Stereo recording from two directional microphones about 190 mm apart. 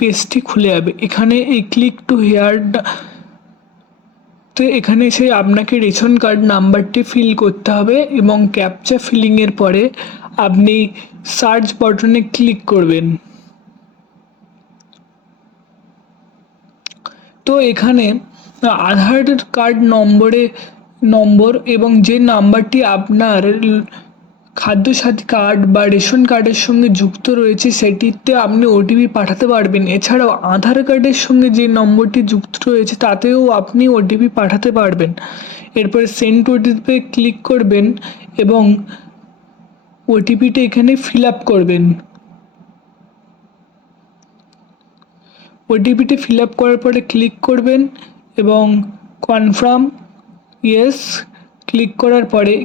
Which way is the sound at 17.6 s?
45° left (ahead or behind).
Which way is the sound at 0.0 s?
40° left (ahead or behind).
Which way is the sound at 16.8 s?
40° left (ahead or behind).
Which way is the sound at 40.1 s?
45° left (ahead or behind).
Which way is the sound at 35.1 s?
45° left (ahead or behind).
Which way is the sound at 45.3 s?
45° left (ahead or behind).